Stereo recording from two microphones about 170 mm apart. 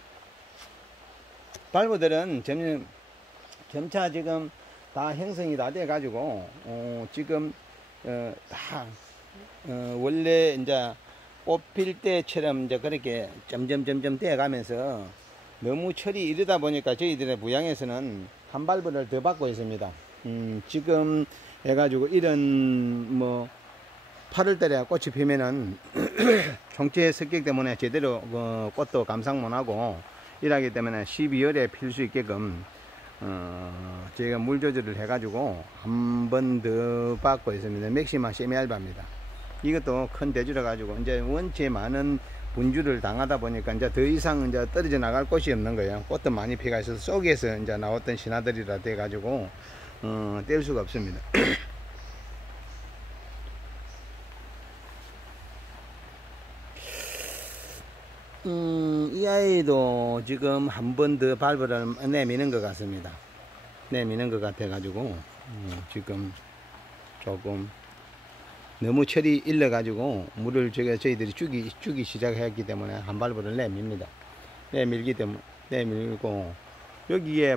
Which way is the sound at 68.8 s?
Centre (ahead or behind).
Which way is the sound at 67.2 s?
15° right (ahead or behind).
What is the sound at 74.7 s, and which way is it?
Speech, centre (ahead or behind).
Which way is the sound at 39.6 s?
5° right (ahead or behind).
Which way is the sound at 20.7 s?
45° right (ahead or behind).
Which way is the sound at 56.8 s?
10° right (ahead or behind).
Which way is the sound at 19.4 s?
35° right (ahead or behind).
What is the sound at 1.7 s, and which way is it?
Speech, centre (ahead or behind).